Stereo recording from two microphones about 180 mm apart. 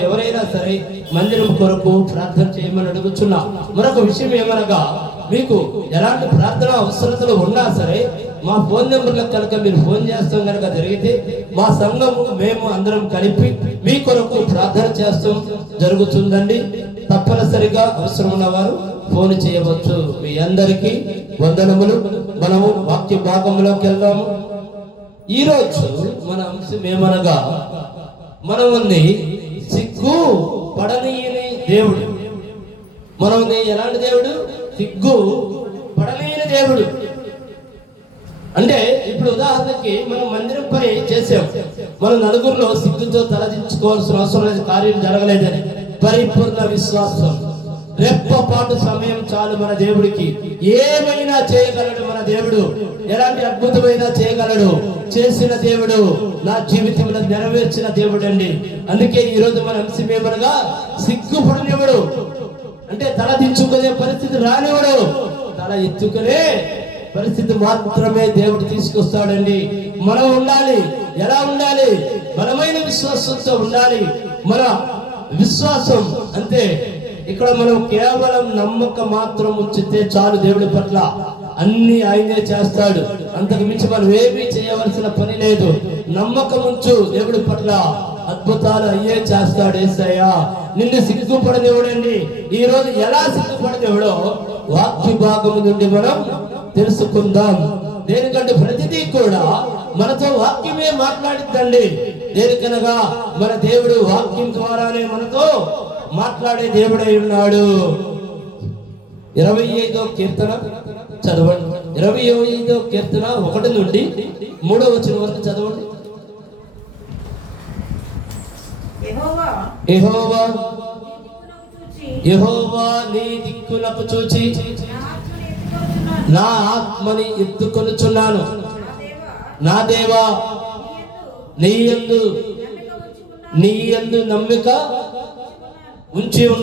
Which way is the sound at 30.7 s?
60° right (ahead or behind).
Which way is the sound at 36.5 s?
60° right (ahead or behind).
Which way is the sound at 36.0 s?
60° right (ahead or behind).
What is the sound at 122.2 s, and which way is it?
Music, 60° right (ahead or behind).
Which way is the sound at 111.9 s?
55° right (ahead or behind).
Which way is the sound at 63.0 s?
60° right (ahead or behind).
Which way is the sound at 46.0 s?
55° right (ahead or behind).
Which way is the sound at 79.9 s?
60° right (ahead or behind).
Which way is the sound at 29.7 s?
60° right (ahead or behind).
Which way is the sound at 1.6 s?
55° right (ahead or behind).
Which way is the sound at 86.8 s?
60° right (ahead or behind).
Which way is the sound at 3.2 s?
50° right (ahead or behind).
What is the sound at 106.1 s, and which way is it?
A man's voice, 60° right (ahead or behind).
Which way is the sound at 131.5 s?
60° right (ahead or behind).